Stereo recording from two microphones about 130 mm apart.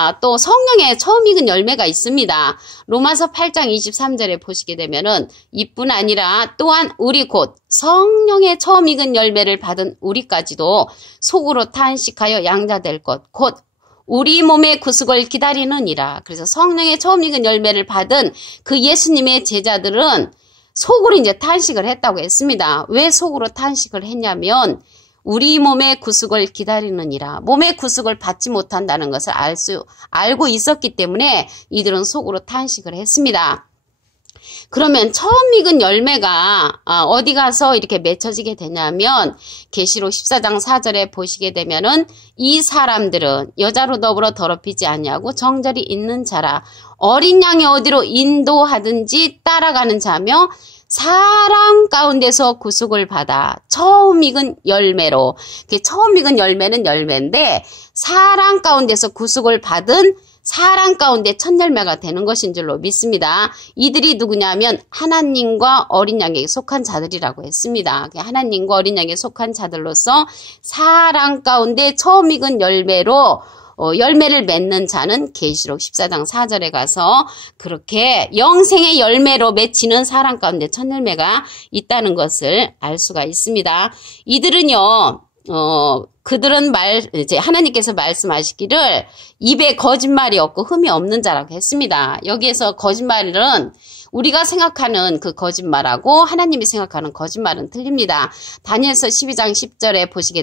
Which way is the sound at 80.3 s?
35° left (ahead or behind).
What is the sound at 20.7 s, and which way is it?
A woman's voice, 30° left (ahead or behind).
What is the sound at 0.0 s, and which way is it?
Speech, 35° left (ahead or behind).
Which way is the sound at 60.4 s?
35° left (ahead or behind).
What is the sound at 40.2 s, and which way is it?
Speech, 30° left (ahead or behind).